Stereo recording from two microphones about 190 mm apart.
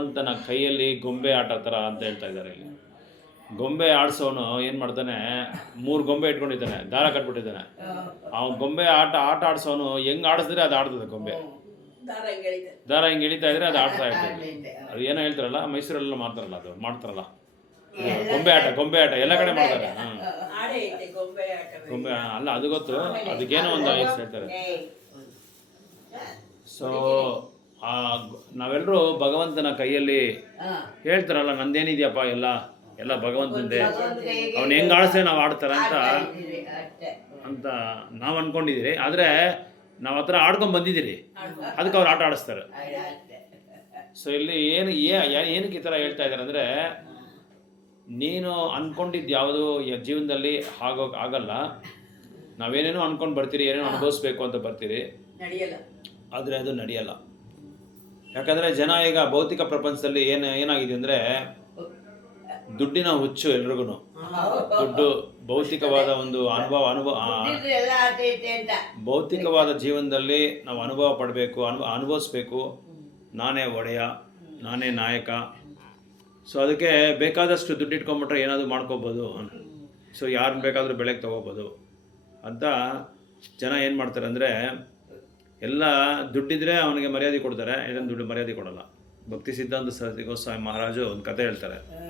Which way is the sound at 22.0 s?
10° right (ahead or behind).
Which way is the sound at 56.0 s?
15° right (ahead or behind).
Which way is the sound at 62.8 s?
15° right (ahead or behind).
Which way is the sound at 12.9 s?
10° right (ahead or behind).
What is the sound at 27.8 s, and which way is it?
A man's voice, 10° right (ahead or behind).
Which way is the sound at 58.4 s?
10° right (ahead or behind).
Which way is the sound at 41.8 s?
20° right (ahead or behind).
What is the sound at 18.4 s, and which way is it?
A man's voice, 10° right (ahead or behind).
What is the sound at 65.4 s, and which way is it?
Speech, 10° right (ahead or behind).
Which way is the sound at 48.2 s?
10° right (ahead or behind).